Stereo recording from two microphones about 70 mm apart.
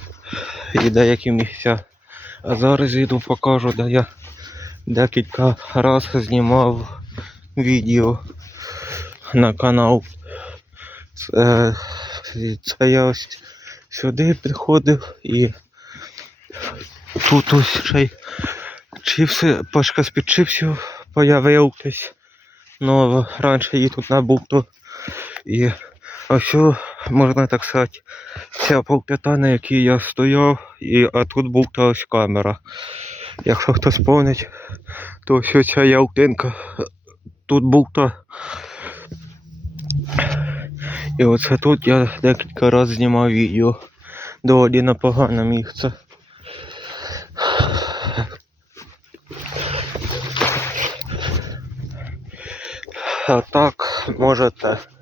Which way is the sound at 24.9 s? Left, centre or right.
Right.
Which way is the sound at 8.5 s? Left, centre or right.
Right.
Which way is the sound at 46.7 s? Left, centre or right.
Right.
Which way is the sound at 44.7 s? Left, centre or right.
Right.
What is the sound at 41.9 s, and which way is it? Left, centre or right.
Speech, right.